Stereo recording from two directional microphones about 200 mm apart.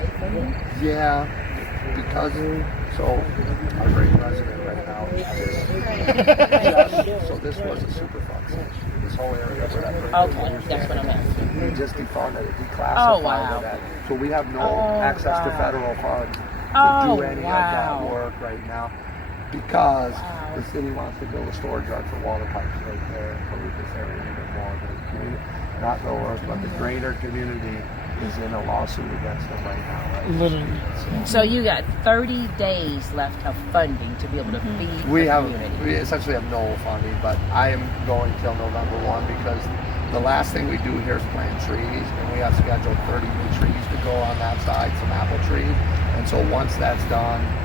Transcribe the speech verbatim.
Yeah, because so I'm very president right now. So this was a Superfund station. This whole area where that okay, that's what I'm asking. We just defunded it, declassified oh, wow. that. So we have no oh, access wow. to federal funds to oh, do any wow. of that work right now because wow. the city wants to build a storage yard for water pipes right there and pollute this area even more. The community, not the worst, but the greater community is in a lawsuit against them right now. Right? Literally. So, so you got thirty days left of funding to be able to feed we the have, community. We essentially have no funding, but I am going till November first because the last thing we do here is plant trees, and we have scheduled thirty new trees to go on that side, some apple trees. And so once that's done,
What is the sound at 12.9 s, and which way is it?
Speech, 20° right (ahead or behind).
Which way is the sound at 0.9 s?
20° left (ahead or behind).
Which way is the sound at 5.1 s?
45° right (ahead or behind).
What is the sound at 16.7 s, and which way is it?
Speech, 15° right (ahead or behind).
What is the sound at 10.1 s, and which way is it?
Speech, 20° right (ahead or behind).